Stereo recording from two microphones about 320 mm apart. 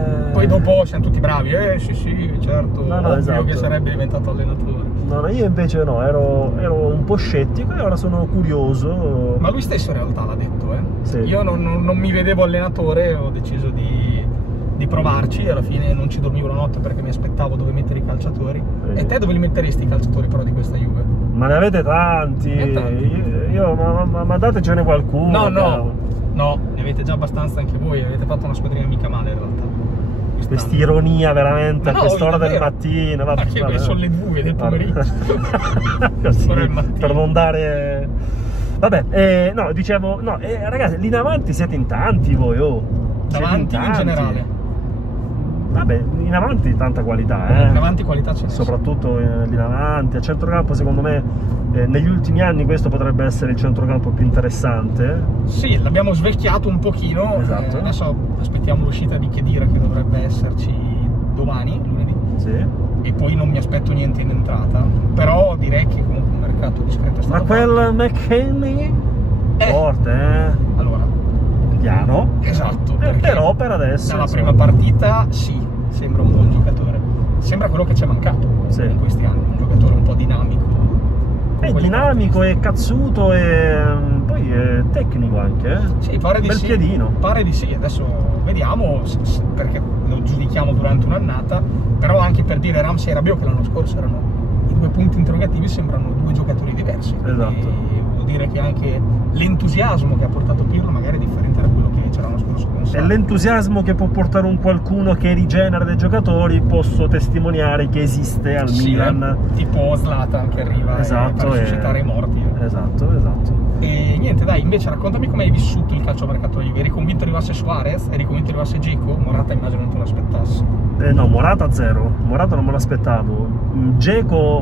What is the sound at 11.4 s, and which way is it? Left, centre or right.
Speech, centre.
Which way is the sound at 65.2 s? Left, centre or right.
Centre.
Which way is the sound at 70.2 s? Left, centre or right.
Centre.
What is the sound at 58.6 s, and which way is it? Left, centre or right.
Speech, centre.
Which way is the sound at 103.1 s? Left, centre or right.
Centre.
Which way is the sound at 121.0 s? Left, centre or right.
Centre.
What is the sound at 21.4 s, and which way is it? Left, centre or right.
Speech, centre.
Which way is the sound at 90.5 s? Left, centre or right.
Centre.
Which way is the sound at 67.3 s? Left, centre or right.
Centre.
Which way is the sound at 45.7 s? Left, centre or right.
Centre.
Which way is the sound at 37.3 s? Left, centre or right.
Centre.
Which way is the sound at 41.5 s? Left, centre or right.
Centre.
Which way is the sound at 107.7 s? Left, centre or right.
Centre.